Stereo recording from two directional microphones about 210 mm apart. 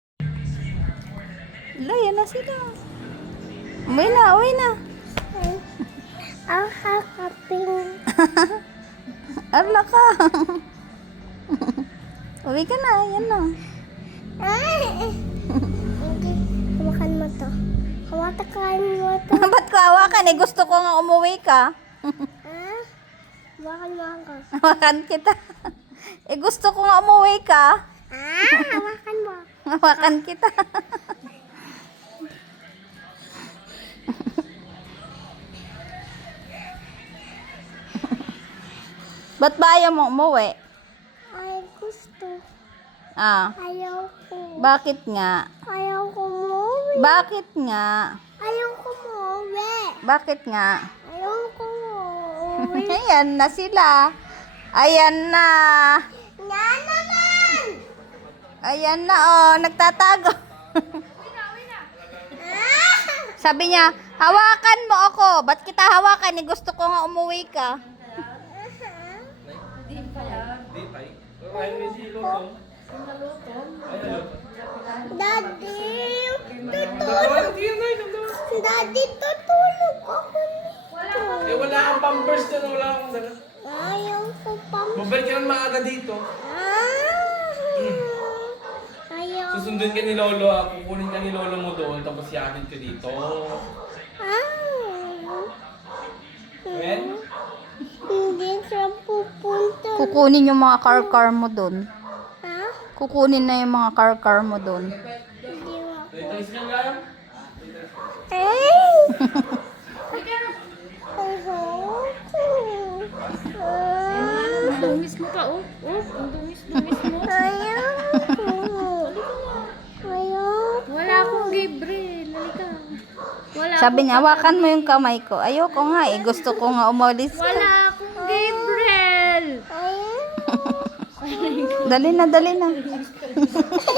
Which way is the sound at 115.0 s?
35° left (ahead or behind).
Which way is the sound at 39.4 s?
20° right (ahead or behind).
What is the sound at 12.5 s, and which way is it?
A woman's voice, 25° right (ahead or behind).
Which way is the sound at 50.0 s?
15° right (ahead or behind).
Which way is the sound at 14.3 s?
15° left (ahead or behind).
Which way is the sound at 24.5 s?
25° right (ahead or behind).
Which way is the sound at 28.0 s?
10° left (ahead or behind).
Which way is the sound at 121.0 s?
45° left (ahead or behind).